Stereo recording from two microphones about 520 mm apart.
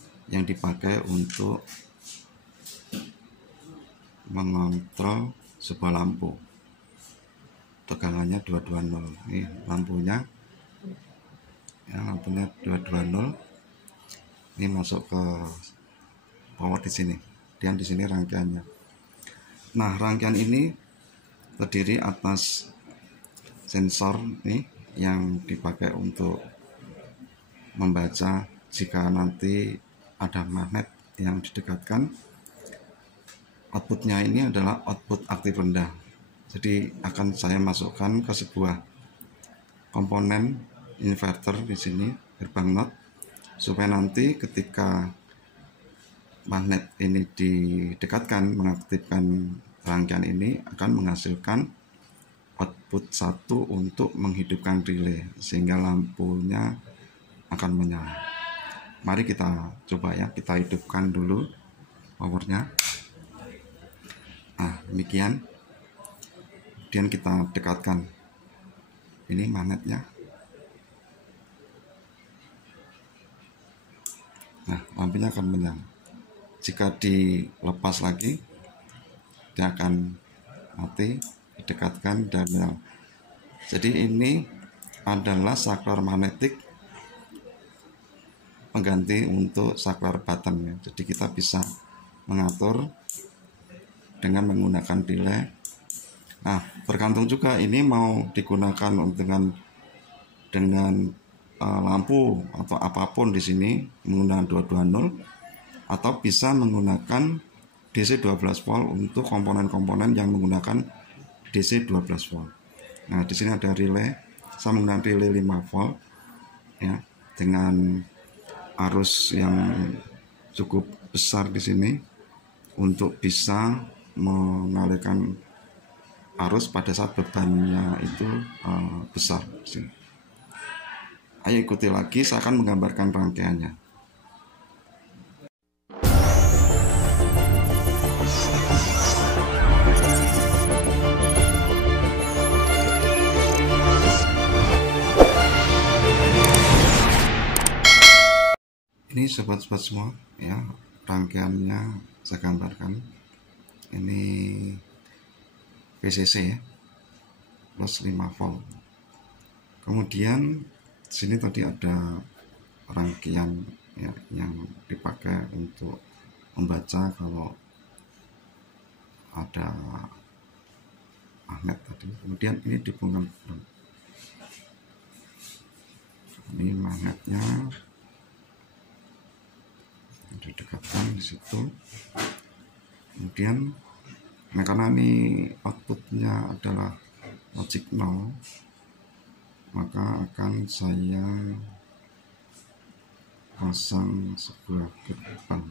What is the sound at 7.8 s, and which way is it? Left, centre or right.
Speech, right.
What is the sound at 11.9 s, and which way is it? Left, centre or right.
Speech, right.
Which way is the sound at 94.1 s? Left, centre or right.
Right.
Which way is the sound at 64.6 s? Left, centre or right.
Right.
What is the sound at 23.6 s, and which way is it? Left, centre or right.
Speech, right.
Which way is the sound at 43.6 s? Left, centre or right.
Right.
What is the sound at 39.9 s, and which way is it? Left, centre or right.
Speech, right.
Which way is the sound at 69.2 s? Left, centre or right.
Right.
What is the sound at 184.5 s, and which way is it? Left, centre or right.
Speech, right.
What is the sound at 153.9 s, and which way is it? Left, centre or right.
Speech, right.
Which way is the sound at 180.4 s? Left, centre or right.
Right.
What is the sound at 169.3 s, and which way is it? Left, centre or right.
Speech, right.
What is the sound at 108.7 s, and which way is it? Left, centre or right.
Speech, right.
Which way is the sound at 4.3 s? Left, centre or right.
Right.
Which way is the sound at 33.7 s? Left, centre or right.
Right.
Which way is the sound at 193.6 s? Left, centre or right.
Right.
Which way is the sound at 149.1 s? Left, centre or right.
Right.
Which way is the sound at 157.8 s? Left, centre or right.
Right.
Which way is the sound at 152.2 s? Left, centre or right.
Right.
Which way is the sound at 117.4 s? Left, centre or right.
Right.